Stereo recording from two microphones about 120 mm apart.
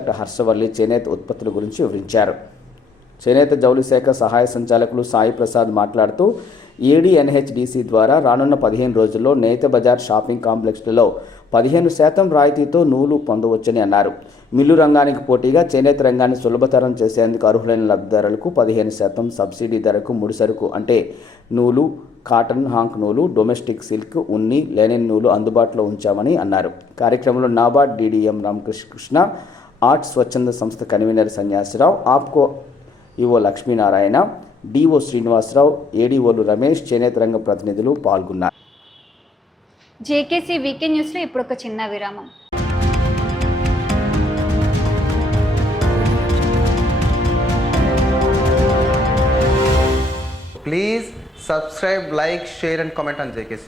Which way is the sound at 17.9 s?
30° left (ahead or behind).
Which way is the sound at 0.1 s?
30° left (ahead or behind).